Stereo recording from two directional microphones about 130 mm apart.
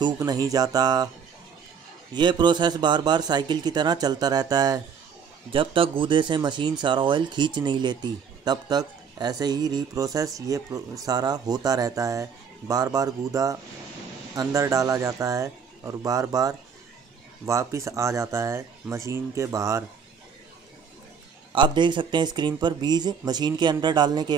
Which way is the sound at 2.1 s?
35° right (ahead or behind).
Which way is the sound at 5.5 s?
40° right (ahead or behind).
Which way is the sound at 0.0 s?
30° right (ahead or behind).